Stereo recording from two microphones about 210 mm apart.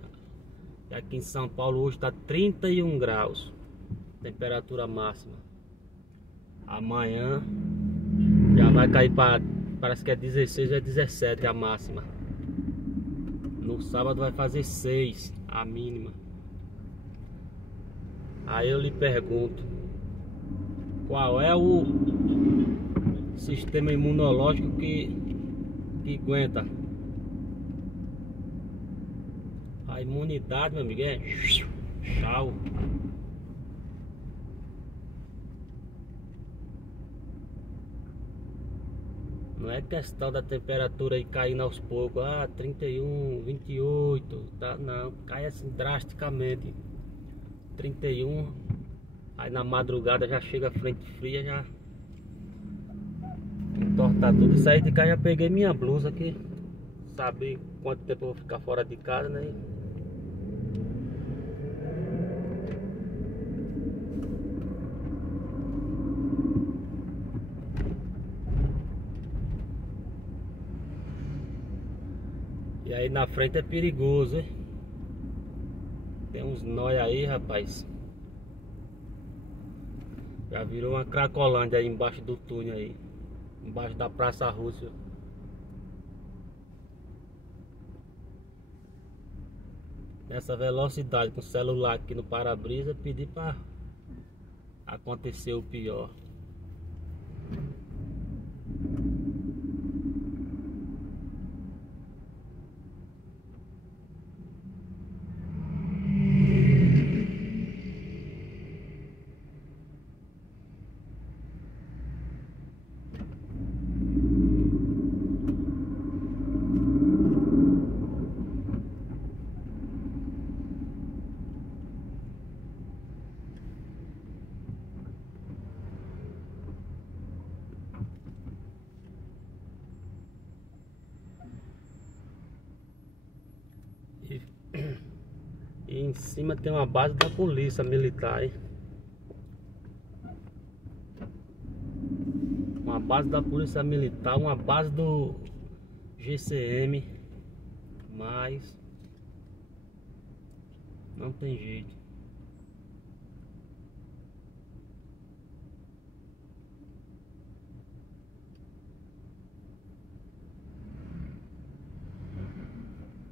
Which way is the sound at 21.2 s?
25° right (ahead or behind).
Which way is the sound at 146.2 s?
25° right (ahead or behind).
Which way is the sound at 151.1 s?
30° right (ahead or behind).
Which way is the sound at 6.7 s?
30° right (ahead or behind).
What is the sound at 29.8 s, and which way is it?
Speech, 30° right (ahead or behind).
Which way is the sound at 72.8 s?
25° right (ahead or behind).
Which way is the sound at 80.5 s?
25° right (ahead or behind).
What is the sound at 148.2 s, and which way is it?
A man's voice, 25° right (ahead or behind).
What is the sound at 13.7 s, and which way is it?
Speech, 25° right (ahead or behind).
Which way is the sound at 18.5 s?
25° right (ahead or behind).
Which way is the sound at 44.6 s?
25° right (ahead or behind).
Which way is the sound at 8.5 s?
25° right (ahead or behind).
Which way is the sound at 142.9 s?
25° right (ahead or behind).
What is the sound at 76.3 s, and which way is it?
Speech, 30° right (ahead or behind).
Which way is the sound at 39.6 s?
25° right (ahead or behind).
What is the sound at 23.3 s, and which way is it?
Speech, 25° right (ahead or behind).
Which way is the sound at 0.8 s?
25° right (ahead or behind).